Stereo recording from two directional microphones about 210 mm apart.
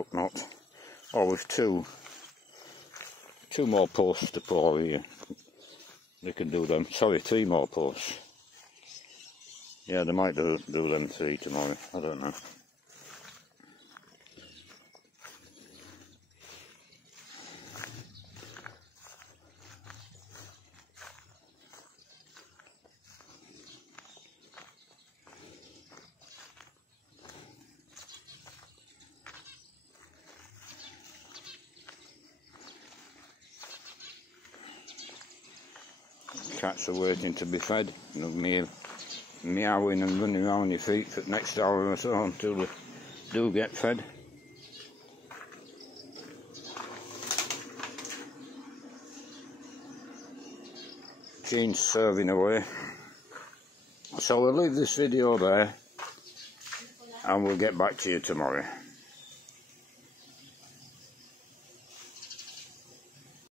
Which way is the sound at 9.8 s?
15° left (ahead or behind).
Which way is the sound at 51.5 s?
20° left (ahead or behind).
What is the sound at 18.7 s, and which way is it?
Clip-clop, 10° left (ahead or behind).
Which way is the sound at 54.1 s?
15° left (ahead or behind).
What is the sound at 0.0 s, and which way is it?
Speech, 15° left (ahead or behind).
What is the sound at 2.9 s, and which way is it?
Speech, 20° left (ahead or behind).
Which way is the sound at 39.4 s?
10° left (ahead or behind).